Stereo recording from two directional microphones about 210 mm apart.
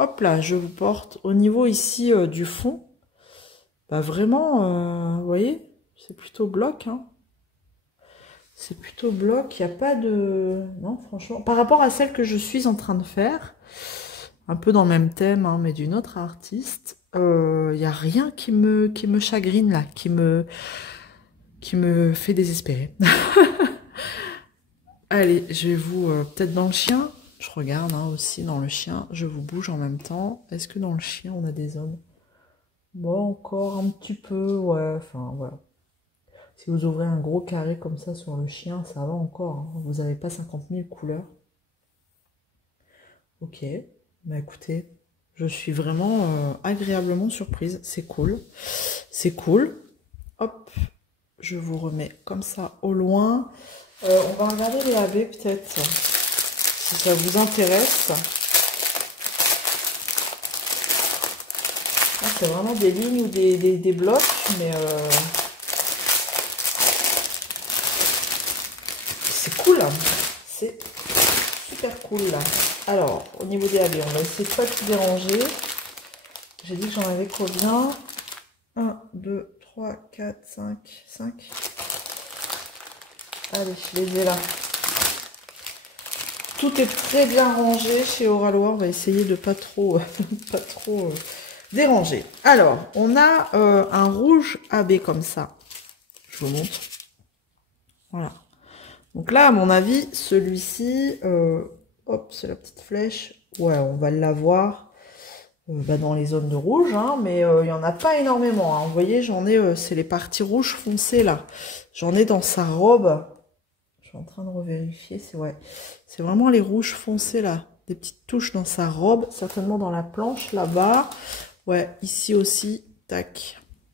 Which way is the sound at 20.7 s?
50° left (ahead or behind).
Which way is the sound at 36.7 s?
20° left (ahead or behind).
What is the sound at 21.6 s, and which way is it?
A woman's voice, 50° left (ahead or behind).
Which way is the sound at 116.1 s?
45° left (ahead or behind).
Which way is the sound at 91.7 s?
35° left (ahead or behind).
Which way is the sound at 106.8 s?
10° left (ahead or behind).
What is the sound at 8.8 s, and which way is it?
A woman's voice, 45° left (ahead or behind).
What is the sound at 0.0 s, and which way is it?
Speech, 40° left (ahead or behind).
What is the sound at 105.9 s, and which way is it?
Speech, 35° left (ahead or behind).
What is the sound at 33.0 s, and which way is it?
Speech, 20° left (ahead or behind).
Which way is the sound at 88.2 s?
40° left (ahead or behind).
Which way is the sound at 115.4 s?
25° left (ahead or behind).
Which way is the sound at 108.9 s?
40° left (ahead or behind).